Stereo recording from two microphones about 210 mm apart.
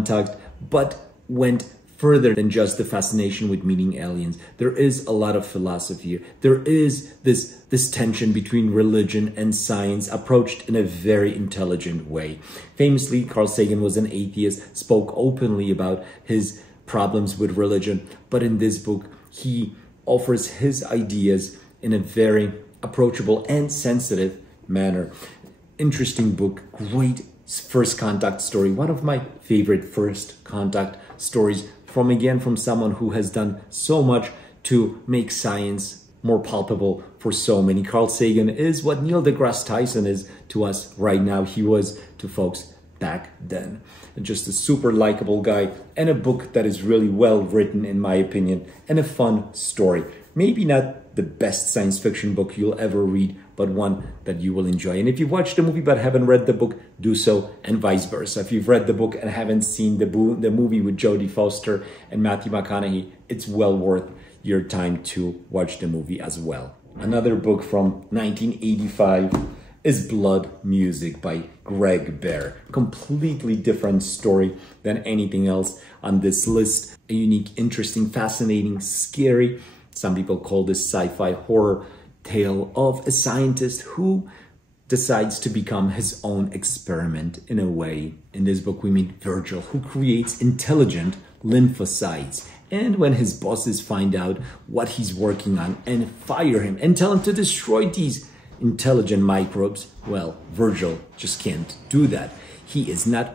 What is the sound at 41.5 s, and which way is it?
Speech, 5° right (ahead or behind).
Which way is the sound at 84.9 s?
5° right (ahead or behind).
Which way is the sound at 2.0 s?
5° right (ahead or behind).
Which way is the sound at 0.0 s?
5° right (ahead or behind).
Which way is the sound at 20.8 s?
5° right (ahead or behind).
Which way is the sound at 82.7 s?
5° right (ahead or behind).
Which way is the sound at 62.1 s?
5° right (ahead or behind).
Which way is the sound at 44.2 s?
5° right (ahead or behind).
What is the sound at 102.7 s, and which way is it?
Speech, 5° right (ahead or behind).